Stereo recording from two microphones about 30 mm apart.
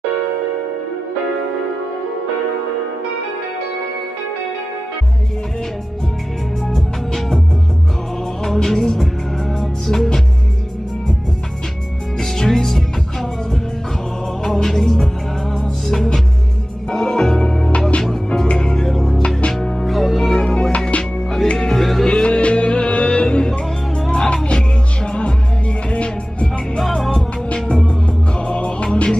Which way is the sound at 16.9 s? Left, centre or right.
Left.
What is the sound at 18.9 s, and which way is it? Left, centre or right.
Music, centre.